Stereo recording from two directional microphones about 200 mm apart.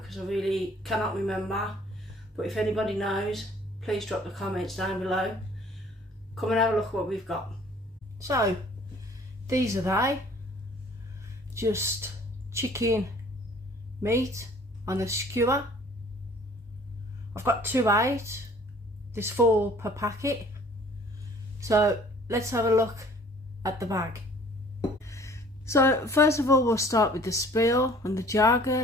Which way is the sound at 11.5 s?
15° right (ahead or behind).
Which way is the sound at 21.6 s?
15° right (ahead or behind).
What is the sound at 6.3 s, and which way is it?
Speech, centre (ahead or behind).